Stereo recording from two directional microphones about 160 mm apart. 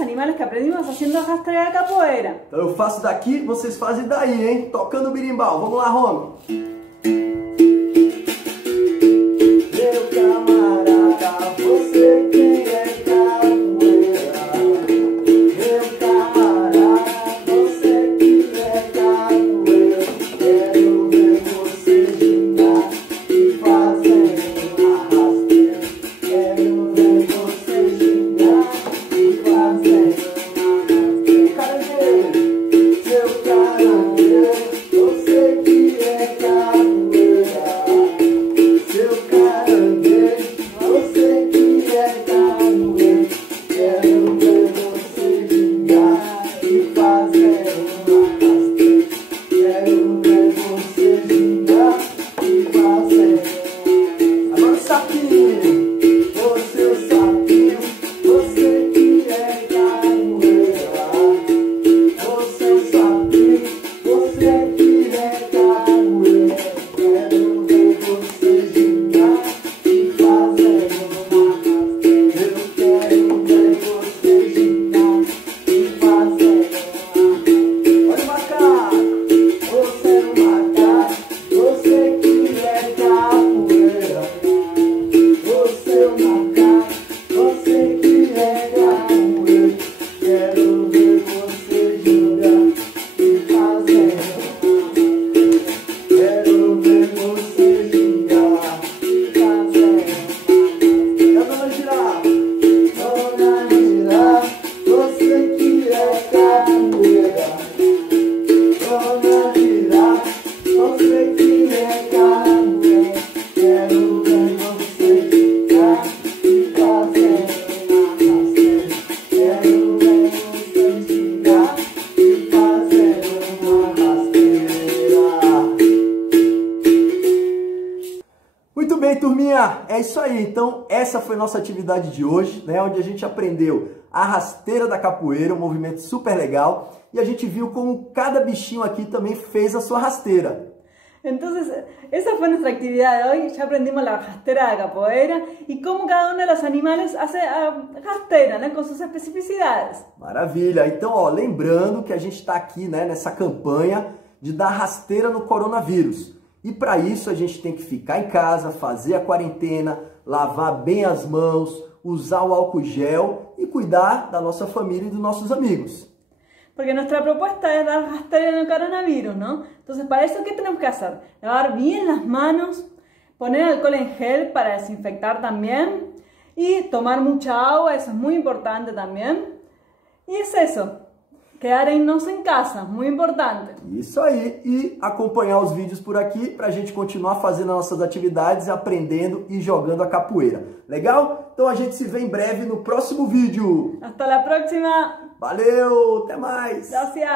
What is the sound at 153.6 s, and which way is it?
A man's voice, 15° left (ahead or behind).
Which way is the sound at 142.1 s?
10° right (ahead or behind).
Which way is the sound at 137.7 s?
15° left (ahead or behind).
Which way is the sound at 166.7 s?
5° right (ahead or behind).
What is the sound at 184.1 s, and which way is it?
Speech, 15° left (ahead or behind).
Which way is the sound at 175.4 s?
5° right (ahead or behind).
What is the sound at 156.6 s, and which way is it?
A man's voice, 15° left (ahead or behind).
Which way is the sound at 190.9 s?
20° left (ahead or behind).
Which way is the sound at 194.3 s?
10° right (ahead or behind).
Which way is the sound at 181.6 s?
10° right (ahead or behind).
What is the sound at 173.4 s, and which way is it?
Speech, 5° right (ahead or behind).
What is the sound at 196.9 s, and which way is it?
A woman's voice, centre (ahead or behind).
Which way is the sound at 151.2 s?
10° left (ahead or behind).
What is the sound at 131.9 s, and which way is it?
Speech, 15° left (ahead or behind).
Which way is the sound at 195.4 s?
15° left (ahead or behind).